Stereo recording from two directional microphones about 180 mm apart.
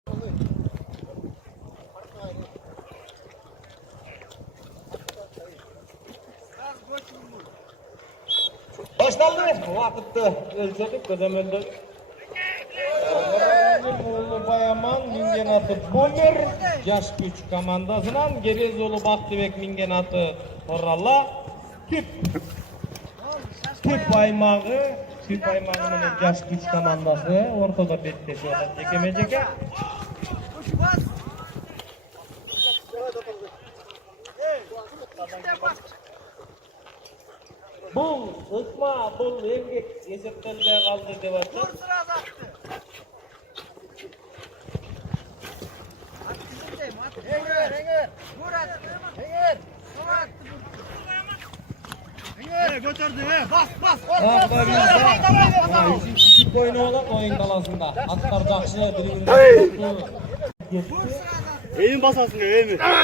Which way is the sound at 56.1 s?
35° right (ahead or behind).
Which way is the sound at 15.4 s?
40° left (ahead or behind).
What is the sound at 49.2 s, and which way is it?
Vehicle, 55° right (ahead or behind).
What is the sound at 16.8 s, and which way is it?
A man's voice, 35° left (ahead or behind).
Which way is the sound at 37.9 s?
30° left (ahead or behind).